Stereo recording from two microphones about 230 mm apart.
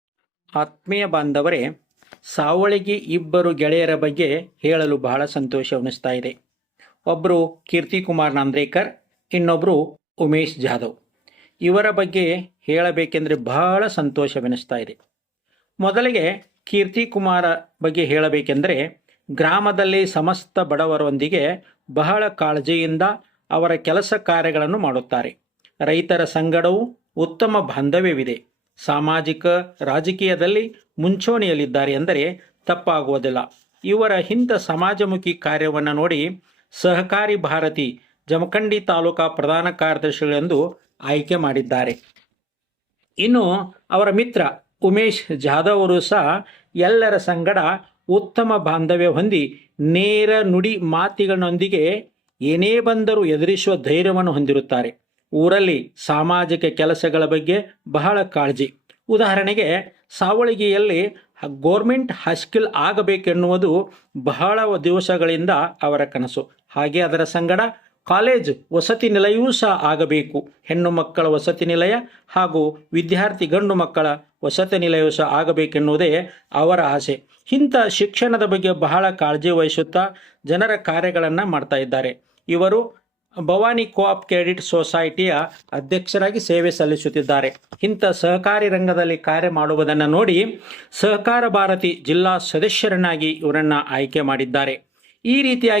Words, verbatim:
ಆತ್ಮೀಯ ಬಾಂಧವರೇ, ಸಾವಳಿಗೆ ಇಬ್ಬರು ಗೆಳೆಯರ ಬಗ್ಗೆ ಹೇಳಲು ಬಹಳ ಸಂತೋಷವೆನಿಸ್ತಾ ಇದೆ. ಒಬ್ಬರು ಕೀರ್ತಿ ಕುಮಾರ್ ನಾಂದ್ರೇಕರ್, ಇನ್ನೊಬ್ಬರು ಉಮೇಶ್ ಜಾಧವ್. ಇವರ ಬಗ್ಗೆ ಹೇಳಬೇಕೆಂದರೆ ಬಹಳ ಸಂತೋಷವೆನಿಸ್ತಾ ಇದೆ. ಮೊದಲಿಗೆ ಕೀರ್ತಿ ಕುಮಾರ ಬಗ್ಗೆ ಹೇಳಬೇಕೆಂದರೆ, ಗ್ರಾಮದಲ್ಲಿ ಸಮಸ್ತ ಬಡವರೊಂದಿಗೆ ಬಹಳ ಕಾಳಜಿಯಿಂದ ಅವರ ಕೆಲಸ ಕಾರ್ಯಗಳನ್ನು ಮಾಡುತ್ತಾರೆ. ರೈತರ ಸಂಗಡವೂ ಉತ್ತಮ ಬಾಂಧವ್ಯವಿದೆ. ಸಾಮಾಜಿಕ ರಾಜಕೀಯದಲ್ಲಿ ಮುಂಚೂಣಿಯಲ್ಲಿದ್ದಾರೆ ಎಂದರೆ ತಪ್ಪಾಗುವುದಿಲ್ಲ. ಇವರ ಇಂಥ ಸಮಾಜಮುಖಿ ಕಾರ್ಯವನ್ನು ನೋಡಿ ಸಹಕಾರಿ ಭಾರತಿ ಜಮಖಂಡಿ ತಾಲೂಕಾ ಪ್ರಧಾನ ಕಾರ್ಯದರ್ಶಿಗಳೆಂದು ಆಯ್ಕೆ ಮಾಡಿದ್ದಾರೆ. ಇನ್ನು ಅವರ ಮಿತ್ರ ಉಮೇಶ್ ಜಾಧವ್ ಅವರು ಸಹ ಎಲ್ಲರ ಸಂಗಡ ಉತ್ತಮ ಬಾಂಧವ್ಯ ಹೊಂದಿ ನೇರ ನುಡಿ ಮಾತಿಗಳೊಂದಿಗೆ ಏನೇ ಬಂದರೂ ಎದುರಿಸುವ ಧೈರ್ಯವನ್ನು ಹೊಂದಿರುತ್ತಾರೆ. ಊರಲ್ಲಿ ಸಾಮಾಜಿಕ ಕೆಲಸಗಳ ಬಗ್ಗೆ ಬಹಳ ಕಾಳಜಿ. ಉದಾಹರಣೆಗೆ ಸಾವಳಗಿಯಲ್ಲಿ ಗೋರ್ಮೆಂಟ್ ಹೈಸ್ಕೂಲ್ ಆಗಬೇಕೆನ್ನುವುದು ಬಹಳ ದಿವಸಗಳಿಂದ ಅವರ ಕನಸು. ಹಾಗೆ ಅದರ ಸಂಗಡ ಕಾಲೇಜ್ ವಸತಿ ನಿಲಯವೂ ಸಹ ಆಗಬೇಕು. ಹೆಣ್ಣು ಮಕ್ಕಳ ವಸತಿ ನಿಲಯ ಹಾಗೂ ವಿದ್ಯಾರ್ಥಿ ಗಂಡು ಮಕ್ಕಳ ವಸತಿ ನಿಲಯವೂ ಸಹ ಆಗಬೇಕೆನ್ನುವುದೇ ಅವರ ಆಸೆ. ಇಂಥ ಶಿಕ್ಷಣದ ಬಗ್ಗೆ ಬಹಳ ಕಾಳಜಿ ವಹಿಸುತ್ತಾ ಜನರ ಕಾರ್ಯಗಳನ್ನು ಮಾಡ್ತಾ ಇದ್ದಾರೆ. ಇವರು ಭವಾನಿ ಕೋಆಪ್ ಕ್ರೆಡಿಟ್ ಸೊಸೈಟಿಯ ಅಧ್ಯಕ್ಷರಾಗಿ ಸೇವೆ ಸಲ್ಲಿಸುತ್ತಿದ್ದಾರೆ. ಇಂಥ ಸಹಕಾರಿ ರಂಗದಲ್ಲಿ ಕಾರ್ಯ ಮಾಡುವುದನ್ನು ನೋಡಿ ಸಹಕಾರ ಭಾರತಿ ಜಿಲ್ಲಾ ಸದಸ್ಯರನ್ನಾಗಿ ಇವರನ್ನು ಆಯ್ಕೆ ಮಾಡಿದ್ದಾರೆ. ಈ ರೀತಿಯಾಗಿ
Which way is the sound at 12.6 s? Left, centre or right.
Centre.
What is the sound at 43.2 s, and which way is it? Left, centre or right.
Speech, centre.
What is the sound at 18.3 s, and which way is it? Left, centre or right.
Speech, centre.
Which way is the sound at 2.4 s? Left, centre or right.
Centre.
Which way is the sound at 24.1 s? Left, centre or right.
Centre.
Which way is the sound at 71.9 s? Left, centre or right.
Centre.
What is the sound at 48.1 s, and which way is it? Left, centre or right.
Speech, centre.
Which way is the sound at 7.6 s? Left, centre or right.
Centre.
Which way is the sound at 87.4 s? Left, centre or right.
Centre.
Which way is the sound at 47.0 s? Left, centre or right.
Right.